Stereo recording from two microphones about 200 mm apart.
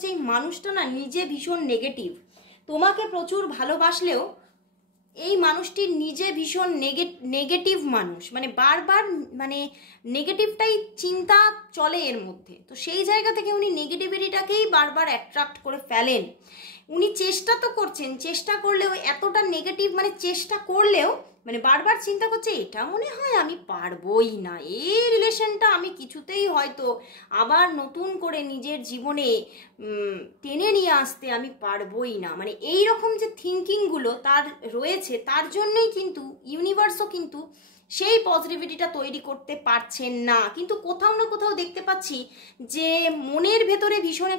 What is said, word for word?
সেই মানুষটা না নিজে ভীষণ নেগেটিভ, তোমাকে প্রচুর ভালোবাসলেও এই মানুষটি নিজে ভীষণ নেগেটিভ মানুষ, মানে বারবার মানে নেগেটিভটাই চিন্তা চলে এর মধ্যে। তো সেই জায়গা থেকে উনি নেগেটিভিটিটাকেই বারবার অ্যাট্রাক্ট করে ফেলেন। উনি চেষ্টা তো করছেন, চেষ্টা করলেও এতটা নেগেটিভ, মানে চেষ্টা করলেও মানে বারবার চিন্তা করছে এটা মনে হয় আমি পারবই না, এই রিলেশনটা আমি কিছুতেই হয়তো আবার নতুন করে নিজের জীবনে টেনে নিয়ে আসতে আমি পারবই না, মানে এই রকম যে থিঙ্কিংগুলো তার রয়েছে, তার জন্যই কিন্তু ইউনিভার্সও কিন্তু সেই পজিটিভিটিটা তৈরি করতে পারছেন না। কিন্তু কোথাও না কোথাও দেখতে পাচ্ছি যে মনের ভেতরে ভীষণ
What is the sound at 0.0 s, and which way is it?
A woman's voice, 40° left (ahead or behind).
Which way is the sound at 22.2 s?
45° left (ahead or behind).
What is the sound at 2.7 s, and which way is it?
A woman's voice, 30° left (ahead or behind).